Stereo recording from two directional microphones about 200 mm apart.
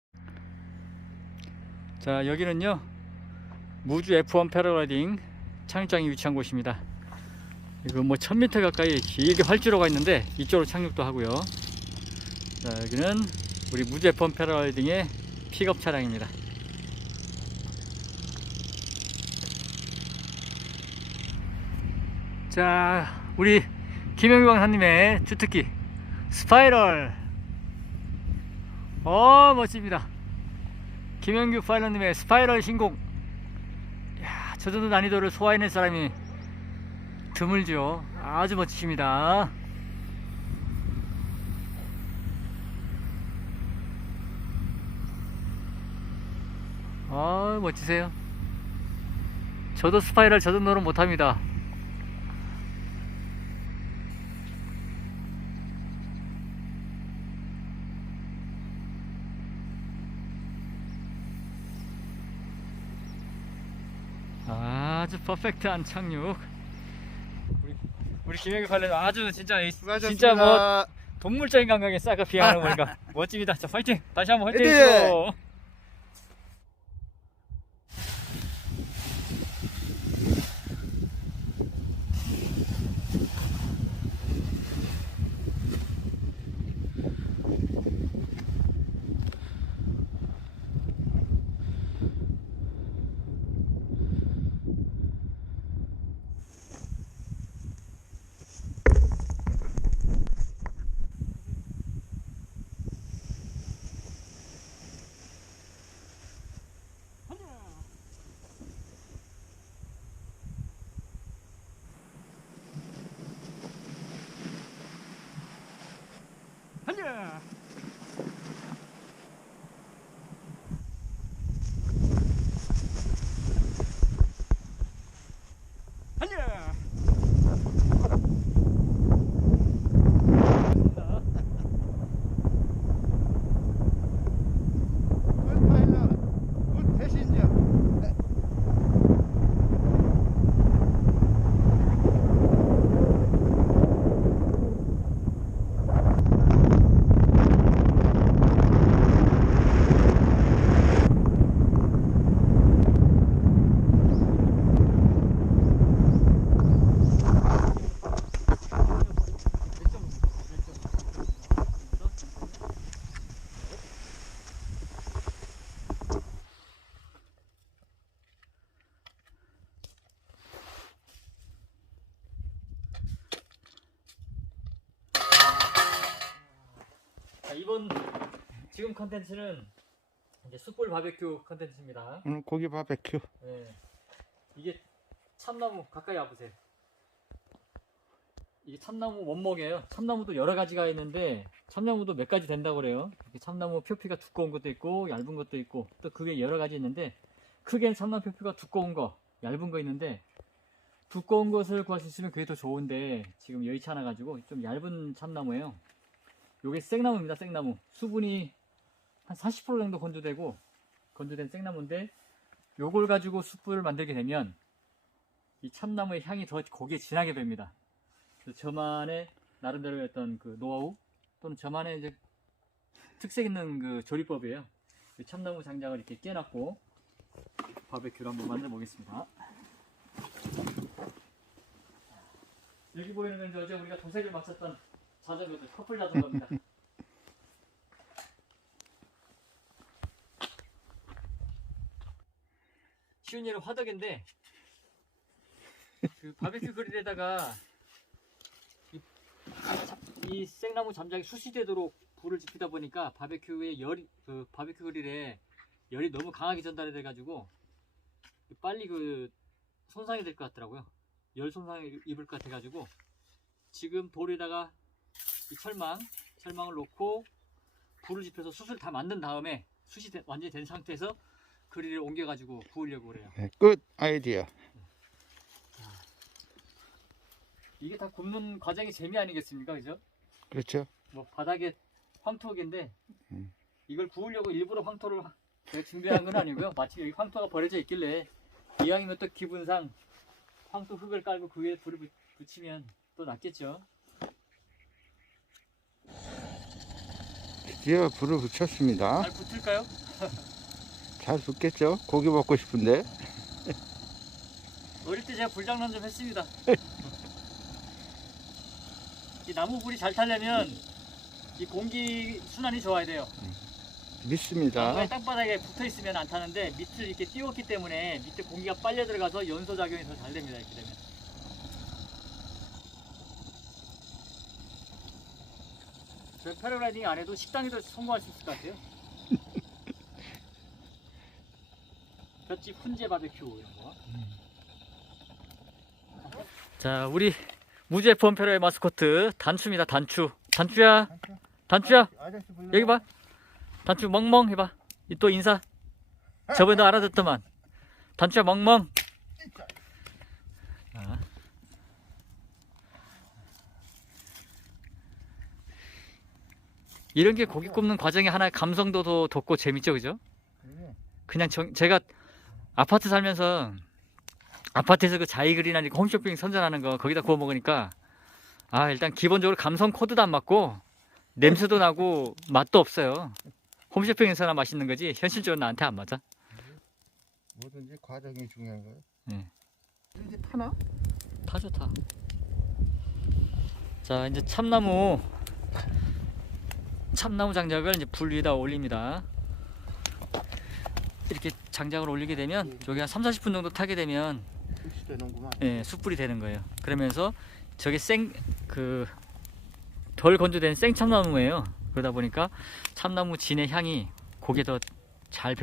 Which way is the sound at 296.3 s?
5° right (ahead or behind).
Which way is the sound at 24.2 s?
Centre (ahead or behind).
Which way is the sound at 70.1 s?
5° left (ahead or behind).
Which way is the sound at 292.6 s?
20° left (ahead or behind).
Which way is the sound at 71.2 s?
5° left (ahead or behind).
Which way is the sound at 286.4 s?
15° left (ahead or behind).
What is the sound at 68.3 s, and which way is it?
Speech, centre (ahead or behind).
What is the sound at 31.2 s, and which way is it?
Speech, 5° right (ahead or behind).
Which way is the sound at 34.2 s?
5° right (ahead or behind).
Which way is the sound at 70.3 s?
5° right (ahead or behind).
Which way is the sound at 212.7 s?
20° right (ahead or behind).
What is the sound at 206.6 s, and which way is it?
Speech, 20° right (ahead or behind).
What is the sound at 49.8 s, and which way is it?
Speech, 5° right (ahead or behind).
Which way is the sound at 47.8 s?
5° right (ahead or behind).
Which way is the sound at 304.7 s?
Centre (ahead or behind).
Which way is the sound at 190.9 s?
25° right (ahead or behind).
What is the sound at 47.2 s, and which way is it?
Speech, 10° right (ahead or behind).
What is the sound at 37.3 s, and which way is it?
Speech, 10° right (ahead or behind).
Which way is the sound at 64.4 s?
Centre (ahead or behind).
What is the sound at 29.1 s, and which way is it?
Speech, 5° right (ahead or behind).